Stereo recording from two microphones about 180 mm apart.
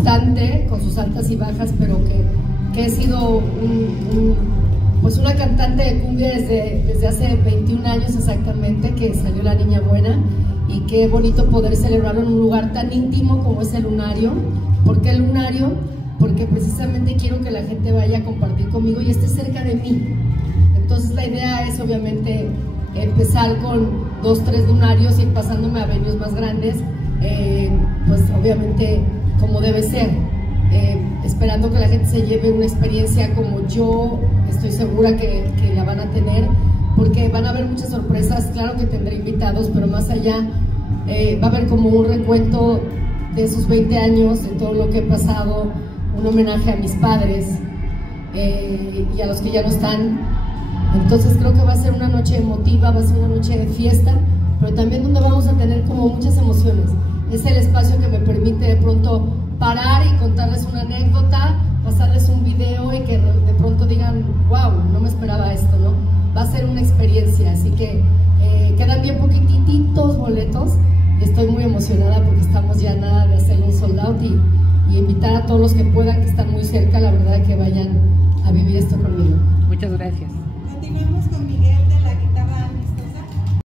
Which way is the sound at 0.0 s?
30° right (ahead or behind).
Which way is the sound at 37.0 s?
25° right (ahead or behind).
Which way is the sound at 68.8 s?
25° right (ahead or behind).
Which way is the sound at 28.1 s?
30° right (ahead or behind).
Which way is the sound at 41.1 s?
30° right (ahead or behind).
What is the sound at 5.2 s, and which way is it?
A woman's voice, 30° right (ahead or behind).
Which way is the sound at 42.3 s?
25° right (ahead or behind).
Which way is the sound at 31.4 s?
30° right (ahead or behind).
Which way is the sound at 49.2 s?
30° right (ahead or behind).